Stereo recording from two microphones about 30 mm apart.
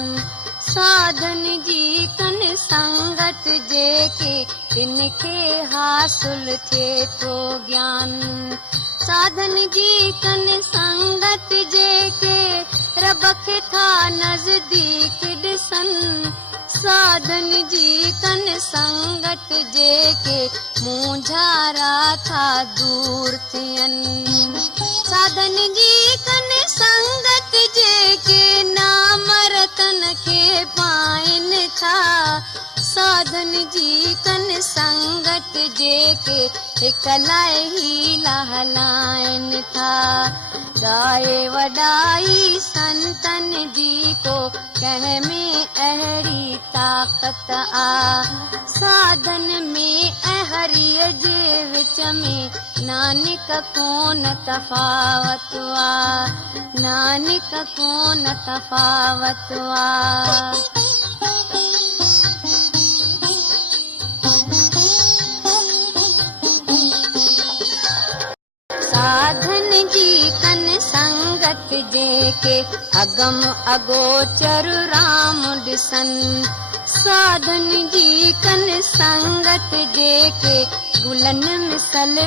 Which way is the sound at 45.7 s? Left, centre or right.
Right.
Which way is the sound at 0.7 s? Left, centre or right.
Right.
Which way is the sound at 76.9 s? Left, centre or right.
Right.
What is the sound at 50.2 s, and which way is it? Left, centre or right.
Music, right.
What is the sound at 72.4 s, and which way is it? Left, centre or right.
Music, right.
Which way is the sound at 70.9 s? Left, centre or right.
Right.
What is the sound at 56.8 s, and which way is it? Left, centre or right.
Music, right.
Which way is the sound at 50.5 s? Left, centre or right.
Right.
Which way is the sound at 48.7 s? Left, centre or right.
Right.